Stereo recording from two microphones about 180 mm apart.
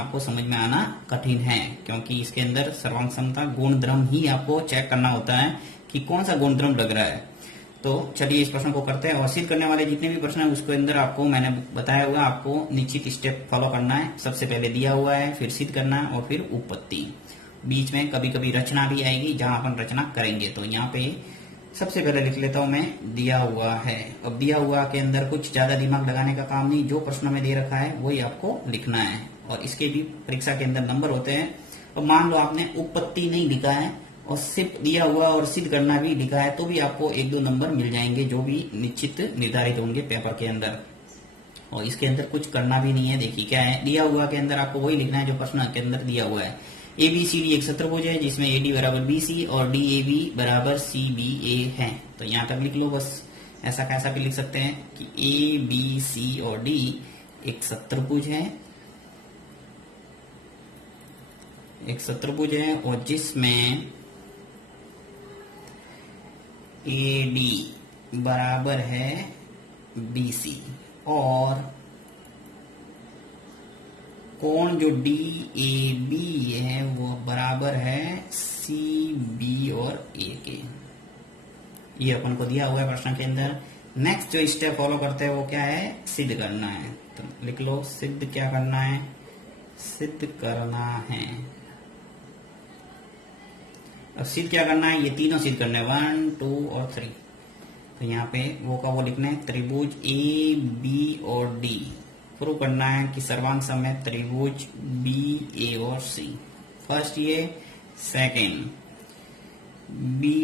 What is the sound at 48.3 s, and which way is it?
Speech, 50° left (ahead or behind).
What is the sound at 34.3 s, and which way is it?
A man's voice, 50° left (ahead or behind).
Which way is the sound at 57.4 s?
55° left (ahead or behind).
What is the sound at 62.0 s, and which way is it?
Speech, 50° left (ahead or behind).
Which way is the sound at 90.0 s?
50° left (ahead or behind).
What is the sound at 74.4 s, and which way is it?
Speech, 55° left (ahead or behind).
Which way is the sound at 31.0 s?
55° left (ahead or behind).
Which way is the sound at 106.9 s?
55° left (ahead or behind).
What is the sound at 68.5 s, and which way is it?
Speech, 55° left (ahead or behind).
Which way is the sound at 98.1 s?
55° left (ahead or behind).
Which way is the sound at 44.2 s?
55° left (ahead or behind).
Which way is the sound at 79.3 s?
55° left (ahead or behind).